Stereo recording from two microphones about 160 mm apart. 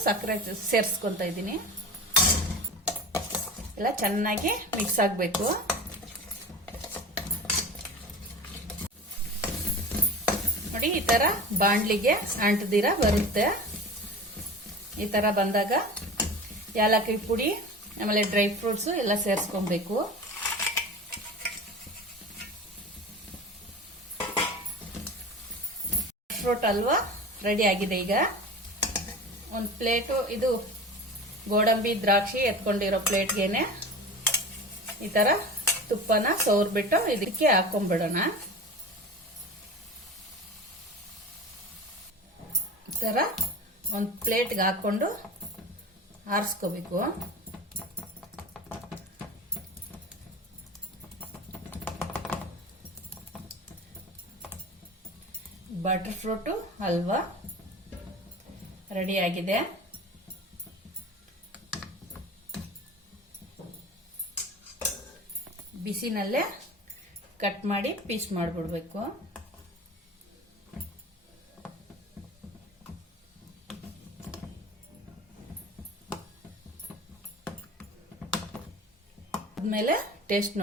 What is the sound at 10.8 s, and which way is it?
A woman's voice, 60° right (ahead or behind).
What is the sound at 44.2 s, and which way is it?
Speech, 60° right (ahead or behind).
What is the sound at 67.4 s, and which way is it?
A woman's voice, 45° right (ahead or behind).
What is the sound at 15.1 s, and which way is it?
Speech, 65° right (ahead or behind).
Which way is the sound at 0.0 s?
60° right (ahead or behind).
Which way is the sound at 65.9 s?
65° right (ahead or behind).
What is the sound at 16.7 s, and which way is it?
A woman's voice, 65° right (ahead or behind).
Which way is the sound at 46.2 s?
60° right (ahead or behind).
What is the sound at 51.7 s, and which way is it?
Typing, 10° left (ahead or behind).